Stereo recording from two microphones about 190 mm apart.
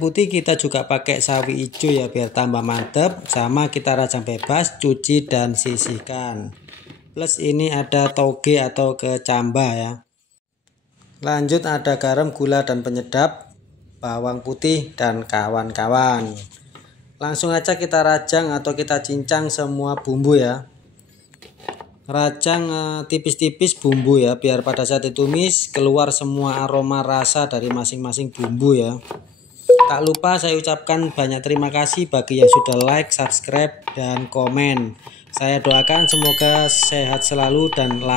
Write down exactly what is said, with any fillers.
Putih kita juga pakai sawi hijau ya biar tambah mantep. Sama kita rajang bebas, cuci dan sisihkan. Plus ini ada toge atau kecambah ya. Lanjut ada garam, gula dan penyedap, bawang putih dan kawan-kawan. Langsung aja kita rajang atau kita cincang semua bumbu ya. Rajang tipis-tipis bumbu ya biar pada saat ditumis keluar semua aroma rasa dari masing-masing bumbu ya. Tak lupa saya ucapkan banyak terima kasih bagi yang sudah like, subscribe, dan komen. Saya doakan semoga sehat selalu dan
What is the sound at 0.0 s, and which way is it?
Speech, 35° left (ahead or behind).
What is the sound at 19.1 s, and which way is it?
Speech, 20° left (ahead or behind).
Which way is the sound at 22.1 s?
30° left (ahead or behind).